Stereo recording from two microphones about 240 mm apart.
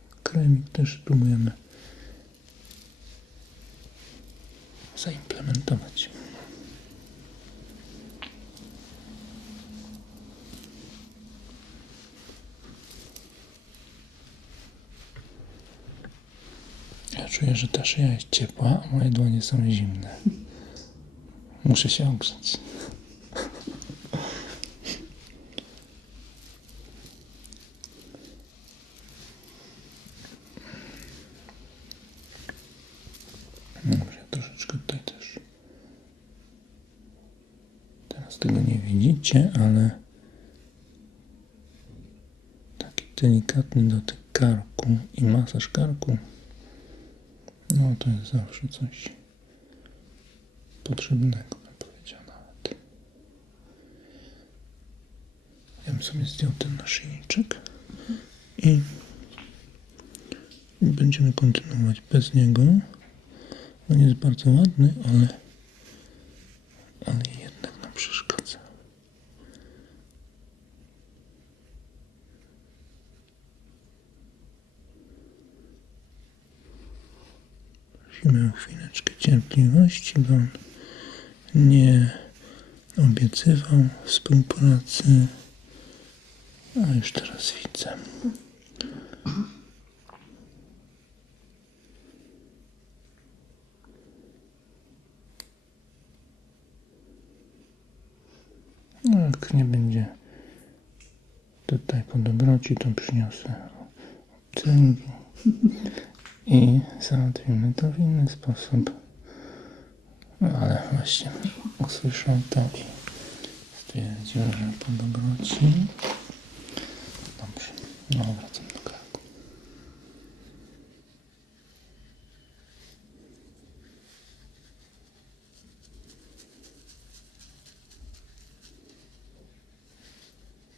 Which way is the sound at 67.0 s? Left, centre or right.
Left.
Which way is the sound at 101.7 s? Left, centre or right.
Centre.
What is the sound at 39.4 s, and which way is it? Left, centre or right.
Speech, left.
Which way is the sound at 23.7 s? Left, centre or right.
Right.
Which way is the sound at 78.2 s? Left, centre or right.
Left.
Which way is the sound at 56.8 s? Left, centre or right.
Left.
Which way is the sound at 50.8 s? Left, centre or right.
Centre.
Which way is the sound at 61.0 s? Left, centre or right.
Left.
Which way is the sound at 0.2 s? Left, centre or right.
Centre.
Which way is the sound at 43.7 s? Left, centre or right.
Centre.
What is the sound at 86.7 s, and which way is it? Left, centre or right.
Speech, left.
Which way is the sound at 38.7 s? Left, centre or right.
Centre.